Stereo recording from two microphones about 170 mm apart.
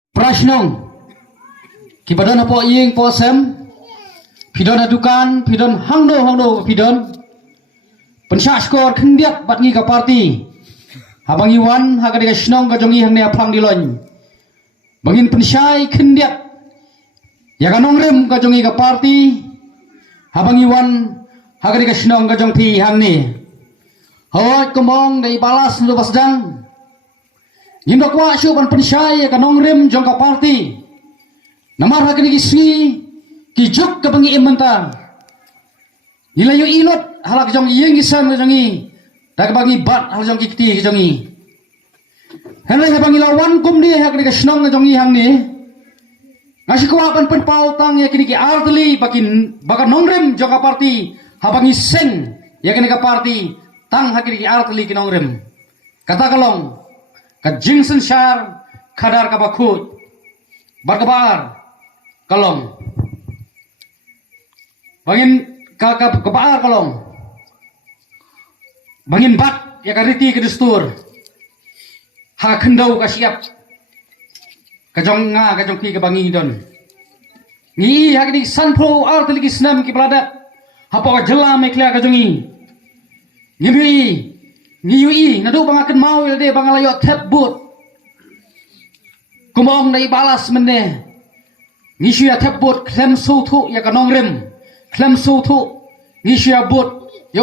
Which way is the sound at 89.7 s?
20° left (ahead or behind).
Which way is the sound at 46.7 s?
30° left (ahead or behind).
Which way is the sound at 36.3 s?
25° left (ahead or behind).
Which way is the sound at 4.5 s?
30° left (ahead or behind).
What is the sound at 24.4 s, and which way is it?
A man's voice, 25° left (ahead or behind).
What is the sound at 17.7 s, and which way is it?
A man's voice, 25° left (ahead or behind).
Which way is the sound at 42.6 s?
25° left (ahead or behind).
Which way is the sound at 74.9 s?
25° left (ahead or behind).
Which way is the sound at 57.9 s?
25° left (ahead or behind).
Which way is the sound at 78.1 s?
25° left (ahead or behind).